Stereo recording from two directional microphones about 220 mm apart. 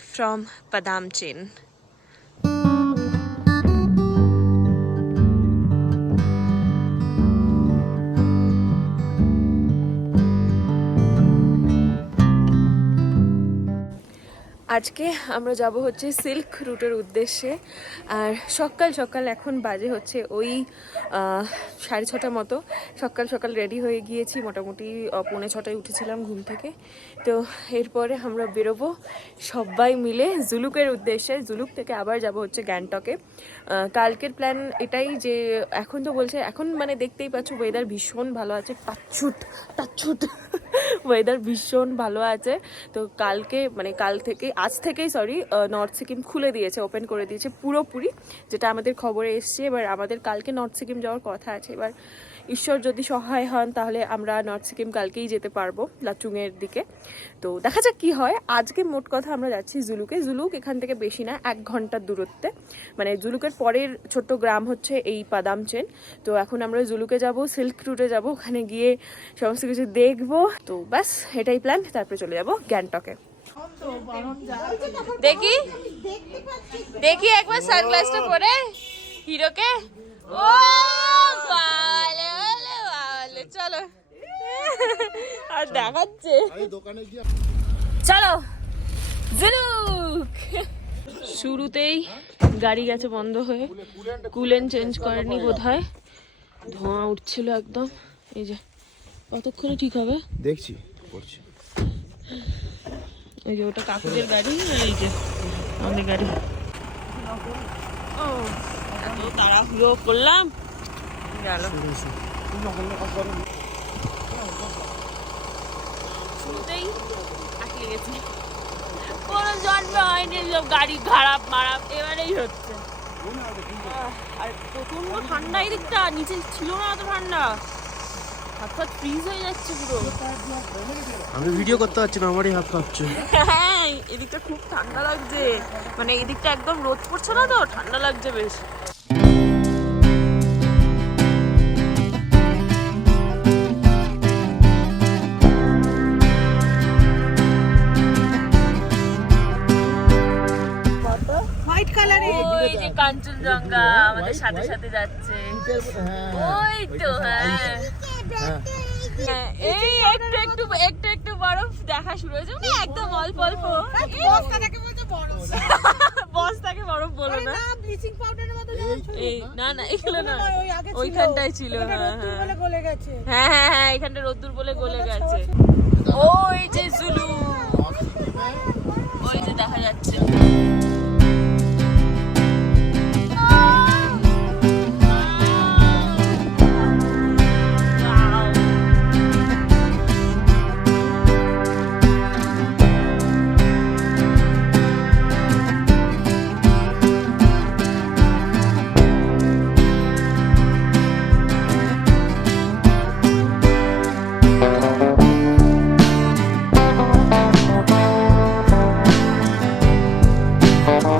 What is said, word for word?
from Padam chain. আজকে আমরা যাব হচ্ছে সিল্ক রুটের উদ্দেশ্যে আর সকাল সকাল এখন বাজে হচ্ছে ওই সাড়ে ছটা মতো সকাল সকাল রেডি হয়ে গিয়েছি মোটামুটি পৌনে ছটায় উঠেছিলাম ঘুম থেকে তো এরপরে আমরা বেরোবো সবাই মিলে জুলুকের উদ্দেশ্যে জুলুক থেকে আবার যাব হচ্ছে গ্যাংটকে কালকের প্ল্যান এটাই যে এখন তো বলছে এখন মানে দেখতেই পাচ্ছ ওয়েদার ভীষণ ভালো আছে টাচ্ছুট টাচ্ছুট ওয়েদার ভীষণ ভালো আছে তো কালকে মানে কাল থেকে আজ থেকেই সরি নর্থ সিকিম খুলে দিয়েছে ওপেন করে দিয়েছে পুরোপুরি যেটা আমাদের খবরে এসছে এবার আমাদের কালকে নর্থ সিকিম যাওয়ার কথা আছে এবার ঈশ্বর যদি সহায় হন তাহলে আমরা নর্থ সিকিম কালকেই যেতে পারবো লাচুংয়ের দিকে তো দেখা যাক কী হয় আজকে মোট কথা আমরা যাচ্ছি জুলুকে জুলুক এখান থেকে বেশি না এক ঘন্টার দূরত্বে মানে জুলুকের পরের ছোট্ট গ্রাম হচ্ছে এই পাদাম চেন তো এখন আমরা জুলুকে যাব সিল্ক রুটে যাব ওখানে গিয়ে সমস্ত কিছু দেখবো তো ব্যাস এটাই প্ল্যান তারপরে চলে যাব গ্যাংটকে দেখি দেখি একবার সানগ্লাসটা পরে হিরোকে ও ভালো ভালো ভালো চলো আর দেখাচ্ছে চলো জুলুক শুরুতেই গাড়ি গেছে বন্ধ হয়ে কুলেন চেঞ্জ করেনি বোধহয় ধোঁয়া উঠছিল একদম এই যে কতক্ষণে ঠিক হবে দেখছি করছি এই যে ওটা কাকুদের গাড়ি এই যে আমাদের গাড়ি ও এত তাড়াহুড়ো করলাম গেল শুরুতেই আটকে গেছি কোনো জন্ম হয়নি সব গাড়ি খারাপ মারাপ এবারেই হচ্ছে আর প্রচন্ড ঠান্ডা এই দিকটা নিচে ছিল না এত ঠান্ডা হাত হাত ফ্রিজ হয়ে যাচ্ছে পুরো আমি ভিডিও করতে পারছি না আমারই হাত কাঁপছে হ্যাঁ এদিকটা খুব ঠান্ডা লাগছে মানে এদিকটা একদম রোদ পড়ছে না তো ঠান্ডা লাগছে বেশ ওই যে কাঞ্চনজঙ্ঘা আমাদের সাথে সাথে যাচ্ছে ওই তো হ্যাঁ এই একটু একটু একটু একটু বরফ দেখা শুরু হয়েছে মানে একদম অল্প অল্প বস্তাটাকে বলছে বরফ বস্তাকে বরফ বলো না ব্লিচিং পাউডারের মতো এই না না এগুলো না ওইখানটাই ছিল হ্যাঁ হ্যাঁ গলে গেছে হ্যাঁ হ্যাঁ হ্যাঁ এখানটা রোদ্দুর বলে গলে গেছে ওই যে জুলু ওই যে দেখা যাচ্ছে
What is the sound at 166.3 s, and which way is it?
Vehicle, centre (ahead or behind).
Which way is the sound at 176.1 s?
10° left (ahead or behind).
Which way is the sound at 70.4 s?
5° right (ahead or behind).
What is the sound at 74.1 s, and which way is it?
Speech, 15° left (ahead or behind).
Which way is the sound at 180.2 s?
Centre (ahead or behind).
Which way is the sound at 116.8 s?
20° left (ahead or behind).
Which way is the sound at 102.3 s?
30° right (ahead or behind).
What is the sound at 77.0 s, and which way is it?
A woman's voice, centre (ahead or behind).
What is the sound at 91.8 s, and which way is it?
A woman's voice, 5° right (ahead or behind).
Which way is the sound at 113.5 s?
30° left (ahead or behind).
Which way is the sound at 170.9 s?
15° left (ahead or behind).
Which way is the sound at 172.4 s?
45° left (ahead or behind).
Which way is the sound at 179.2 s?
25° left (ahead or behind).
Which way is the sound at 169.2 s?
20° left (ahead or behind).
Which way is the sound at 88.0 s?
10° right (ahead or behind).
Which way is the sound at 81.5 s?
5° left (ahead or behind).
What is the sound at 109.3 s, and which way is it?
Speech, 35° left (ahead or behind).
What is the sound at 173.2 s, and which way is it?
Speech, 10° left (ahead or behind).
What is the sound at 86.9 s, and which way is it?
Speech, 40° left (ahead or behind).